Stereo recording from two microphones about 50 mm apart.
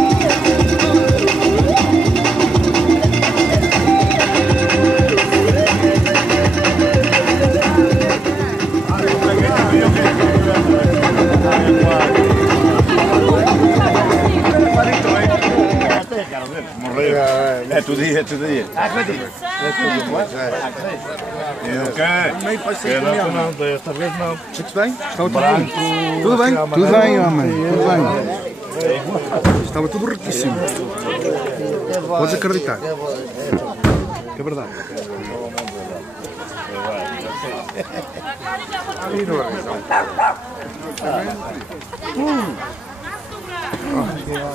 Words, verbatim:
É tudo dia, é tudo dia. Ah, que dia? É tudo dia. Eu quero. Meio passeio não, não, desta vez não. Tudo bem? Estava tudo bem? Tudo bem? Tudo bem, homem. Tudo bem. Estava tudo riquíssimo. Podes acreditar. Que é verdade. Ali não é.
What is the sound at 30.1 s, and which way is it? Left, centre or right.
Speech, right.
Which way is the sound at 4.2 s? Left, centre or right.
Right.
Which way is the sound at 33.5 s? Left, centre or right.
Right.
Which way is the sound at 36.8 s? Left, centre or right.
Right.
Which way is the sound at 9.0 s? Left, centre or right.
Centre.